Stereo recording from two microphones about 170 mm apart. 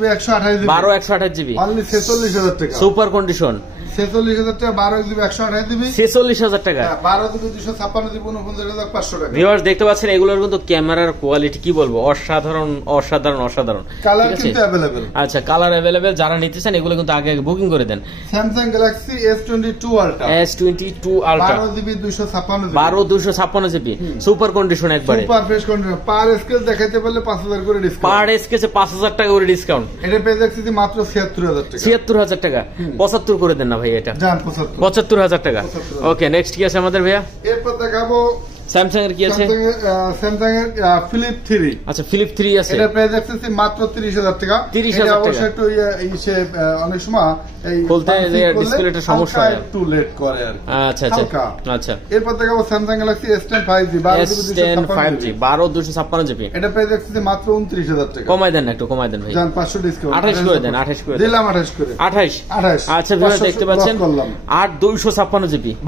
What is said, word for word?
একশো আঠাশ জিবি বারো একশো আঠাশ জিবি অনলি ছেচল্লিশ হাজার টাকা সুপার কন্ডিশন ছেচল্লিশ হাজার টাকা বারো জিবি একশো আঠাশ জিবি ছেচল্লিশ হাজার টাকা বারো জিবি দুইশো ছাপ্পান্ন জিবি উনপঞ্চাশ হাজার পাঁচশো টাকা। ভিউয়ার্স দেখতে পাচ্ছেন এগুলোর কিন্তু ক্যামেরার কোয়ালিটি কি বলবো অসাধারণ অসাধারণ অসাধারণ। কালার কিন্তু अवेलेबल। আচ্ছা কালার अवेलेबल যারা নিতে চান এগুলো কিন্তু আগে আগে বুকিং করে দেন। Samsung Galaxy S twenty two Ultra S twenty two Ultra বারো জিবি দুইশো ছাপ্পান্ন জিবি বারো দুইশো ছাপ্পান্ন জিবি সুপার কন্ডিশন একবারে সুপার ফ্রেশ কন্ডিশন পার স্কেল দেখাইতে পারলে পাঁচ হাজার করে ডিসকাউন্ট পার স্কেলে পাঁচ হাজার টাকা করে ডিসকাউন্ট। এটা পেয়ে যাচ্ছে মাত্র ছিয়াত্তর হাজার টাকা ছিয়াত্তর হাজার টাকা পঁচাত্তর করে দেন না ভাই এটা জান পঁচাত্তর হাজার টাকা। ওকে নেক্সট কি আছে আমাদের ভাইয়া এরপর দেখাবো স্যামসাং এর কি আছে স্যামসাং এর ফ্লিপ থ্রি। আচ্ছা ফ্লিপ থ্রি আছে এটা প্রাইস আছে মাত্র ত্রিশ হাজার টাকা ত্রিশ হাজার টাকা অবশ্য একটু ইসে অনেক সময় এই বলতে ডিসপ্লেটা সমস্যা হয় একটু লেট করে আর আচ্ছা আচ্ছা আচ্ছা এরপর দেখাবো Samsung Galaxy S ten five G বারো দুইশো ছাপ্পান্ন জিবি এটা প্রাইস আছে মাত্র উনত্রিশ হাজার টাকা কমাই দেন একটু কমাই দেন ভাই জান পাঁচশো ডিসকাউন্ট আঠাশ করে দেন আঠাশ করে দিলাম আঠাশ করে আঠাশ আঠাশ। আচ্ছা ভিউয়ার দেখতে পাচ্ছেন আট দুইশো ছাপ্পান্ন জিবি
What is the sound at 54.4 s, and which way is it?
A man's voice, 25° right (ahead or behind).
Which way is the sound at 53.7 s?
10° left (ahead or behind).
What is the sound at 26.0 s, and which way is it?
Speech, centre (ahead or behind).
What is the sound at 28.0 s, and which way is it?
A man's voice, 15° right (ahead or behind).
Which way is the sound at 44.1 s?
10° left (ahead or behind).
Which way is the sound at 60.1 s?
25° right (ahead or behind).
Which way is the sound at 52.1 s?
Centre (ahead or behind).